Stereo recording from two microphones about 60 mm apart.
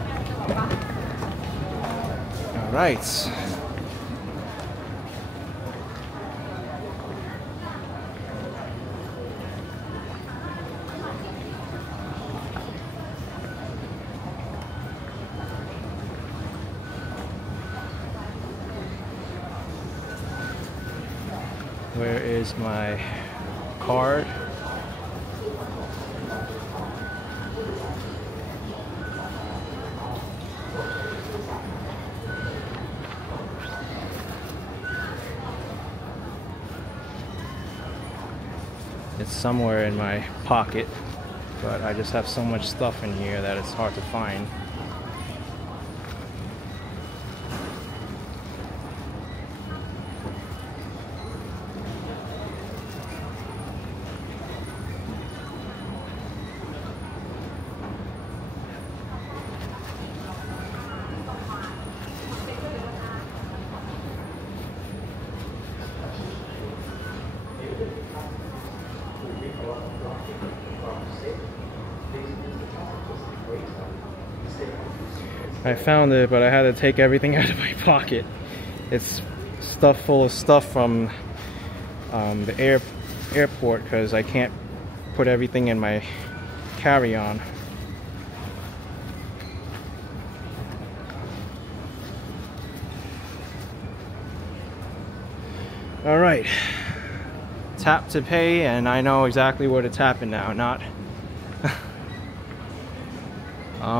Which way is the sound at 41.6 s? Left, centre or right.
Centre.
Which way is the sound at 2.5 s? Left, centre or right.
Centre.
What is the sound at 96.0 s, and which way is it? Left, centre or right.
Speech, left.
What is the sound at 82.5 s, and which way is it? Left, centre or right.
Speech, centre.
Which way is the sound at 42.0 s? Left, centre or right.
Centre.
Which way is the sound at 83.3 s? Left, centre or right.
Centre.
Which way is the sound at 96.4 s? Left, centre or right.
Centre.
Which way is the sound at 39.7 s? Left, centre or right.
Centre.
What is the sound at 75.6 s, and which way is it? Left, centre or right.
Speech, left.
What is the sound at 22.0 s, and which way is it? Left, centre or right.
Speech, centre.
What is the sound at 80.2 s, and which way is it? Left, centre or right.
Speech, centre.